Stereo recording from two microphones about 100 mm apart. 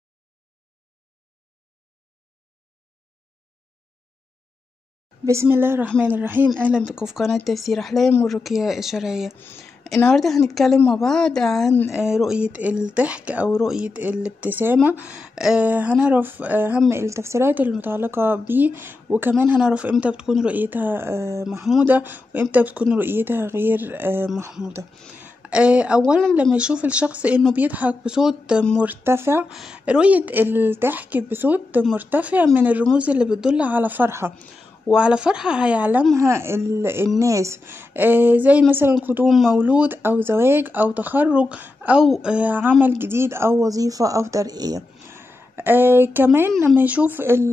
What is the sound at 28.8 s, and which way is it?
Speech, 20° right (ahead or behind).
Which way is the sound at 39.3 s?
Centre (ahead or behind).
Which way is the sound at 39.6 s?
15° right (ahead or behind).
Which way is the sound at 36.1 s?
25° right (ahead or behind).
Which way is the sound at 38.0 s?
20° right (ahead or behind).